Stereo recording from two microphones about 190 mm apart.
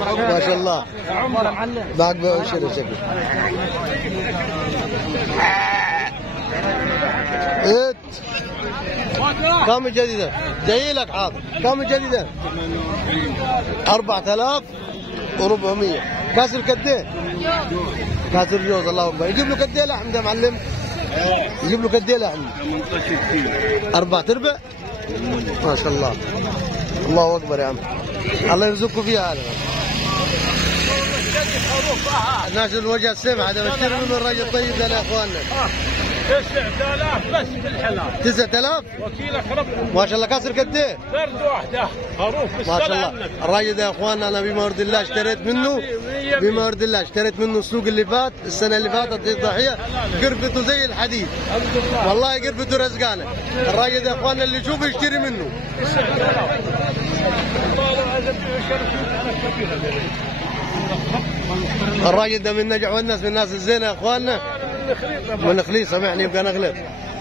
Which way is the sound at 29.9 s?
50° right (ahead or behind).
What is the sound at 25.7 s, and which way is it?
Speech, 20° left (ahead or behind).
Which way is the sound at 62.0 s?
Centre (ahead or behind).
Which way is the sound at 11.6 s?
15° left (ahead or behind).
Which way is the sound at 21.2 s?
40° left (ahead or behind).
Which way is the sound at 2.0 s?
20° left (ahead or behind).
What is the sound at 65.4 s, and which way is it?
Speech, 10° left (ahead or behind).